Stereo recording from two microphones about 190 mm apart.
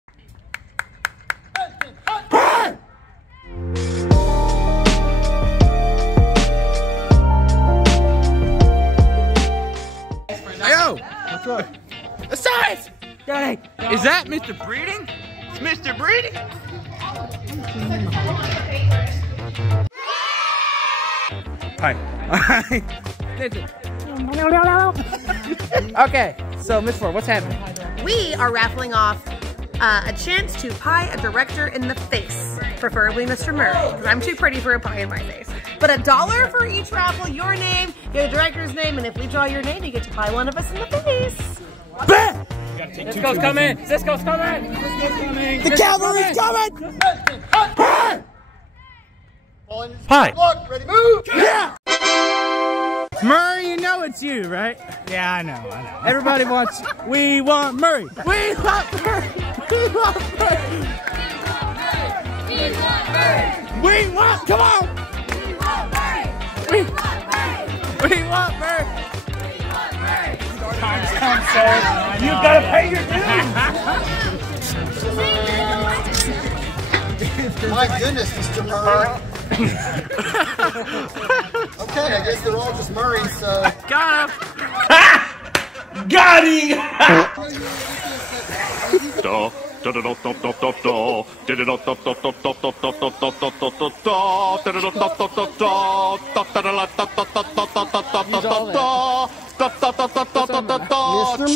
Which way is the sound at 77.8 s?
5° left (ahead or behind).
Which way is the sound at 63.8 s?
40° left (ahead or behind).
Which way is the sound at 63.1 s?
60° left (ahead or behind).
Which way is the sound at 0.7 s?
10° right (ahead or behind).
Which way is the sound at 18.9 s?
Centre (ahead or behind).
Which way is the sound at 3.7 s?
Centre (ahead or behind).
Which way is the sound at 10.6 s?
20° left (ahead or behind).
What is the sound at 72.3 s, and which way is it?
Speech, centre (ahead or behind).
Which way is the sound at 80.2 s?
Centre (ahead or behind).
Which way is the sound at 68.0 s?
10° left (ahead or behind).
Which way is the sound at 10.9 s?
Centre (ahead or behind).